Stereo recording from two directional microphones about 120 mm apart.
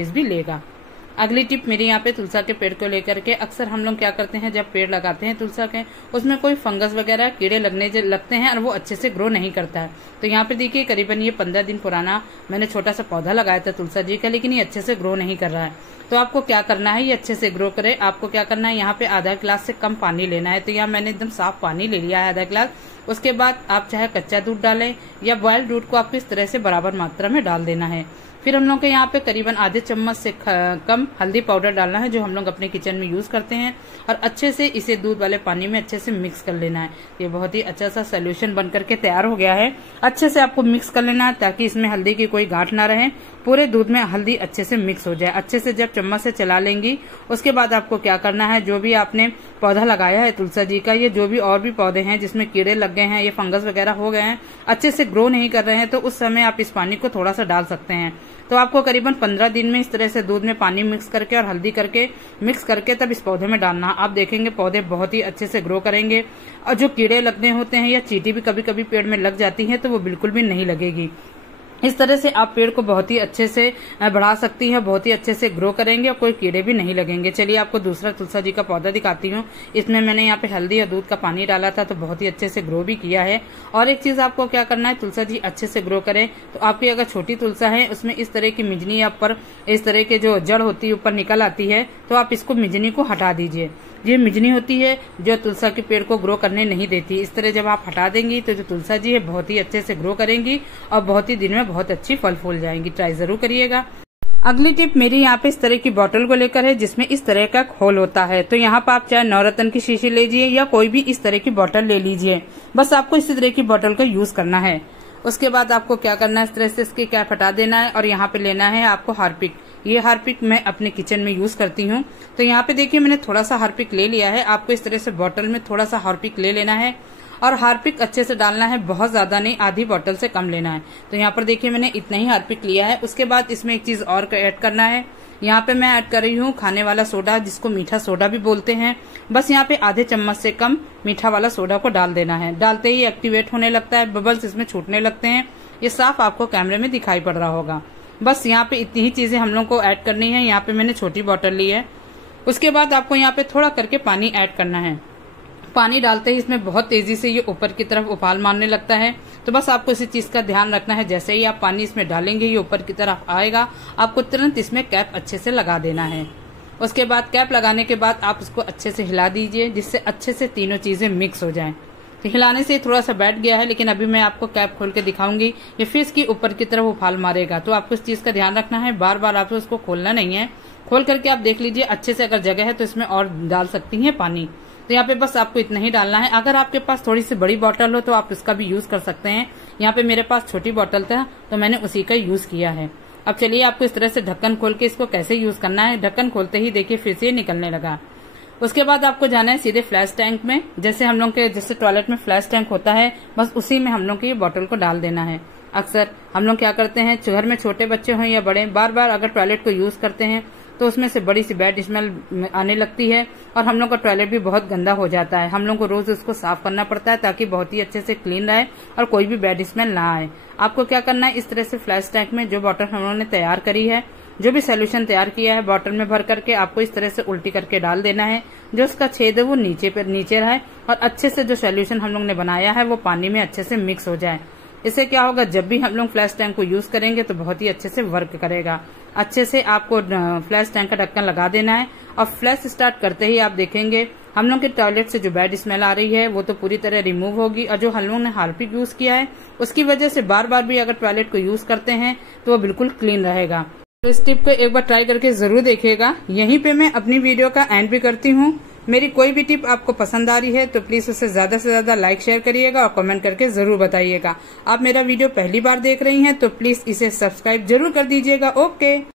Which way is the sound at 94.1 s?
85° left.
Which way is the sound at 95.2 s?
20° left (ahead or behind).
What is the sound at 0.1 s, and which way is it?
A woman's voice, 40° left (ahead or behind).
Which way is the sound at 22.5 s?
35° left (ahead or behind).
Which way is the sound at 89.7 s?
30° left (ahead or behind).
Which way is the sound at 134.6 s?
30° left (ahead or behind).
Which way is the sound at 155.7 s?
30° left (ahead or behind).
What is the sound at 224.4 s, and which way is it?
A woman's voice, 25° left (ahead or behind).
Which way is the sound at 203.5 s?
20° left (ahead or behind).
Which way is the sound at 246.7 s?
30° left (ahead or behind).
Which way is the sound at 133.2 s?
25° left (ahead or behind).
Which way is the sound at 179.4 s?
35° left (ahead or behind).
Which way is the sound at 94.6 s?
35° left (ahead or behind).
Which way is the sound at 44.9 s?
25° left (ahead or behind).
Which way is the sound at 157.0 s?
30° left (ahead or behind).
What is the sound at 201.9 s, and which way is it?
A woman's voice, 35° left (ahead or behind).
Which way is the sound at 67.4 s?
25° left (ahead or behind).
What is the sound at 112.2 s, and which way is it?
A woman's voice, 30° left (ahead or behind).